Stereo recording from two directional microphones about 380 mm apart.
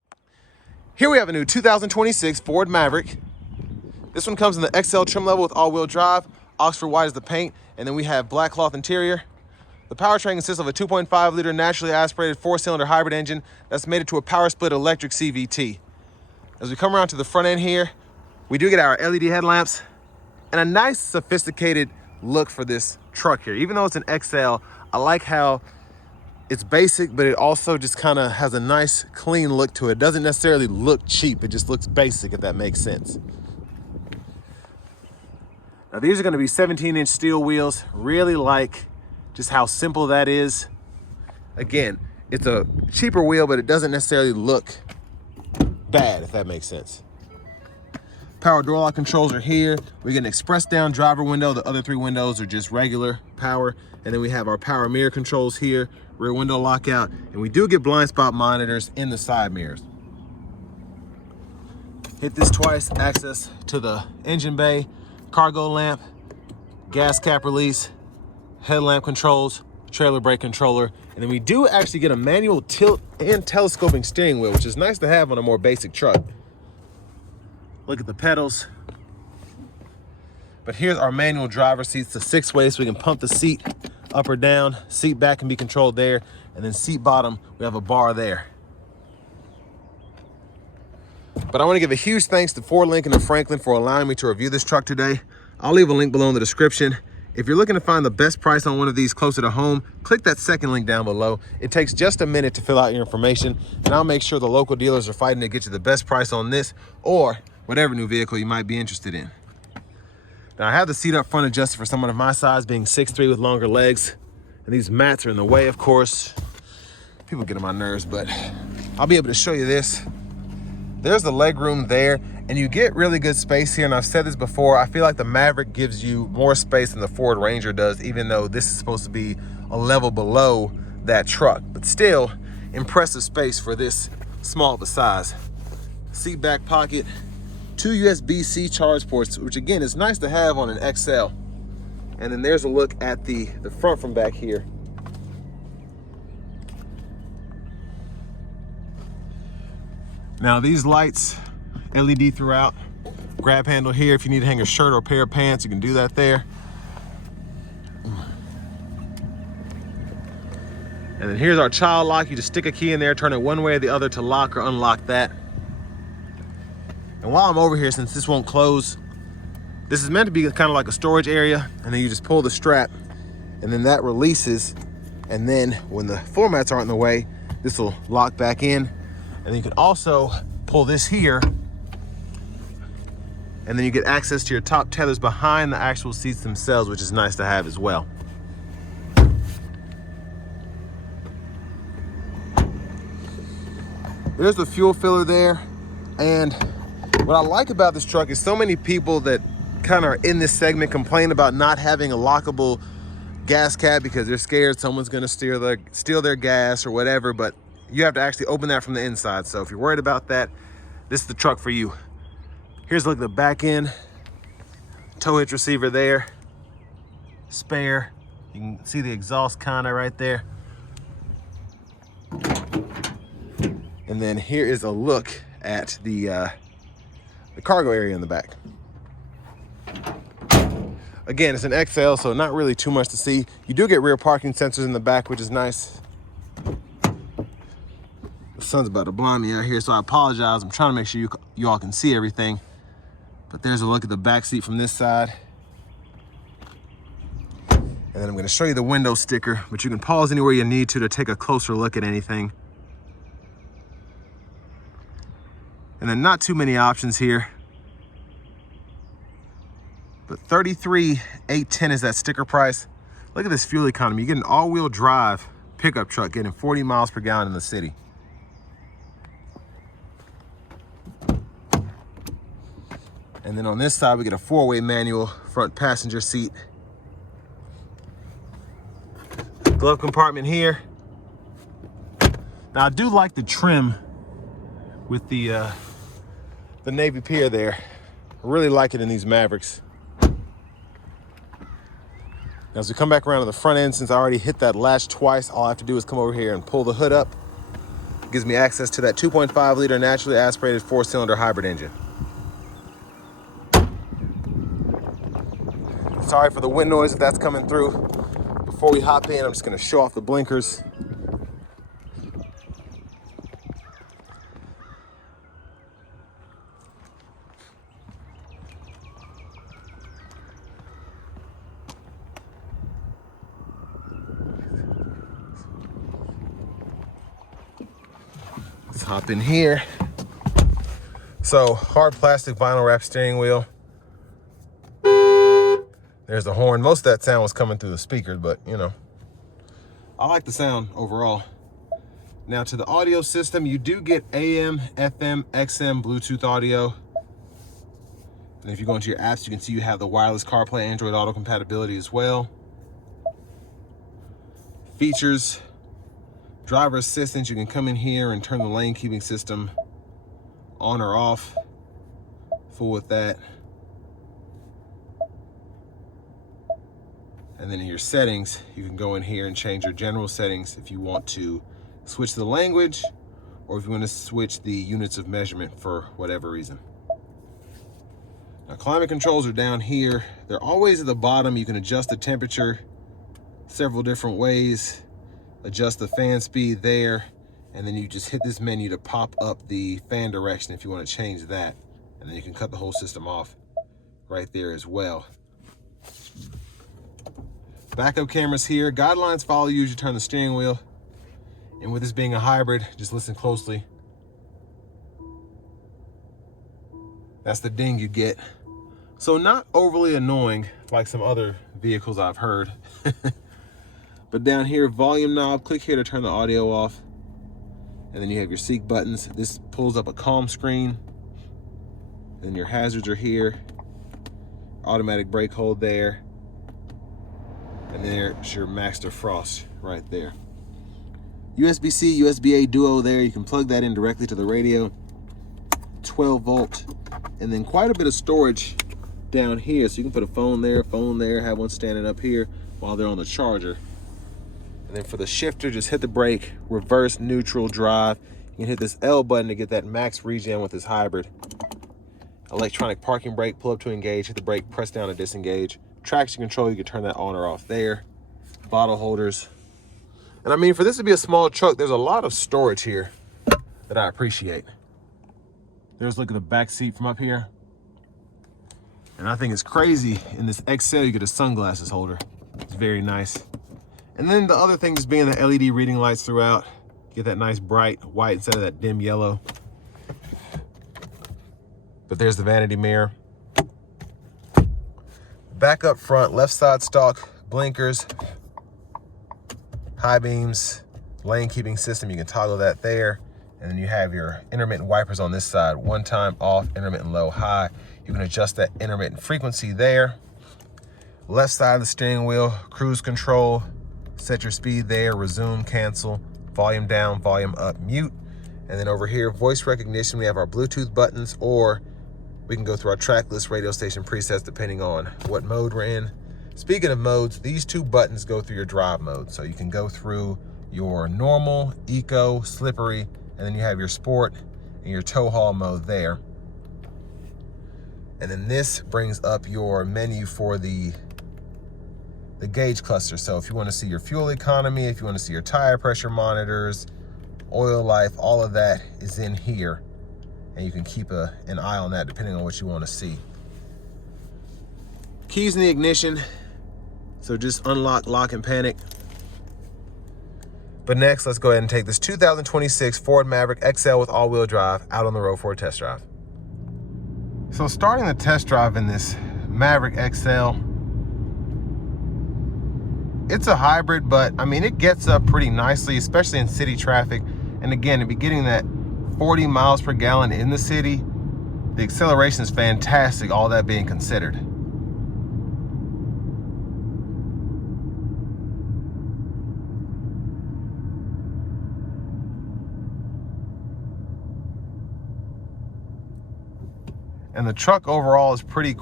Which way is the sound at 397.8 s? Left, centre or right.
Centre.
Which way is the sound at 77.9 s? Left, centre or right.
Centre.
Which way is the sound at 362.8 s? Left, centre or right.
Centre.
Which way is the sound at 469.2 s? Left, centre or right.
Centre.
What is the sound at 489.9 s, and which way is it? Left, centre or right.
Speech, centre.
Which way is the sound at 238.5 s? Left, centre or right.
Centre.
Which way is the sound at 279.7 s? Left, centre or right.
Centre.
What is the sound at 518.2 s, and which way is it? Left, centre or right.
Speech, centre.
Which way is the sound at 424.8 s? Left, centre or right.
Centre.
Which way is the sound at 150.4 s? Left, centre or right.
Centre.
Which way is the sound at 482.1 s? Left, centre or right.
Centre.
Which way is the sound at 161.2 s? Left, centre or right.
Centre.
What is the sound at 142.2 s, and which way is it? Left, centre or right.
Speech, centre.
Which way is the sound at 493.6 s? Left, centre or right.
Centre.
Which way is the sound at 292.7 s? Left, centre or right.
Centre.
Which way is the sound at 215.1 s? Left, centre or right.
Centre.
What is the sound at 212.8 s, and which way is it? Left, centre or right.
Speech, centre.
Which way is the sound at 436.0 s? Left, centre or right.
Centre.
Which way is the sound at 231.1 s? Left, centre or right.
Centre.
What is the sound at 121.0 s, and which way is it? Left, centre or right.
Speech, centre.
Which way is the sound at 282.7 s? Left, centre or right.
Centre.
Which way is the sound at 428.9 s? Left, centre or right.
Centre.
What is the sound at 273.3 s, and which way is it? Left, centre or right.
Speech, centre.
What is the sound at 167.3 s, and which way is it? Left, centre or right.
Speech, centre.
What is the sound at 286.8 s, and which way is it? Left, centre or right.
Speech, centre.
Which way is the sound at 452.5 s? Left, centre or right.
Centre.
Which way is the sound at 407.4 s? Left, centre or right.
Centre.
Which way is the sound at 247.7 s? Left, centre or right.
Centre.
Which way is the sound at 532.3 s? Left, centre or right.
Centre.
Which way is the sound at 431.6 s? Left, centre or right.
Centre.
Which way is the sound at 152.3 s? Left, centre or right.
Left.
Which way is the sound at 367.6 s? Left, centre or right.
Centre.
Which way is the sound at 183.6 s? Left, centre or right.
Centre.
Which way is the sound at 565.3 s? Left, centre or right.
Centre.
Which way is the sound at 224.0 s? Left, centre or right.
Centre.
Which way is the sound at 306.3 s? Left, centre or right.
Centre.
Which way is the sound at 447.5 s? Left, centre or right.
Centre.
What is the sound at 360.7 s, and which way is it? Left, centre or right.
Speech, centre.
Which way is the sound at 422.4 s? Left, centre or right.
Centre.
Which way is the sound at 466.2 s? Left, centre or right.
Centre.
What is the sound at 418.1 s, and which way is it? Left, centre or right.
Speech, centre.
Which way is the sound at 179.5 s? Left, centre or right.
Centre.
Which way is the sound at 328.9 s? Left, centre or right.
Centre.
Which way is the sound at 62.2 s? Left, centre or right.
Centre.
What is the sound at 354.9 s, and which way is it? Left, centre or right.
Speech, centre.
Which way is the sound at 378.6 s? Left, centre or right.
Centre.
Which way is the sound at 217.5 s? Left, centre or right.
Centre.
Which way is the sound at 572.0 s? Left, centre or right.
Centre.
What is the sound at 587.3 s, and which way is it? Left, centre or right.
Speech, centre.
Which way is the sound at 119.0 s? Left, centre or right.
Centre.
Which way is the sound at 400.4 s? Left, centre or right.
Centre.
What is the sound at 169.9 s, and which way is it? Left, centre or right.
Speech, centre.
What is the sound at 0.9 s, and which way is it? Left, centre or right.
Speech, centre.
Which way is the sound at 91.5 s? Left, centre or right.
Centre.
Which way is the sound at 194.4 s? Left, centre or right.
Centre.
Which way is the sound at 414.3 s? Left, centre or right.
Centre.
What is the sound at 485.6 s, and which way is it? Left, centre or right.
Speech, centre.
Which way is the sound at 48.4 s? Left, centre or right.
Centre.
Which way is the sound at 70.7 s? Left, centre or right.
Centre.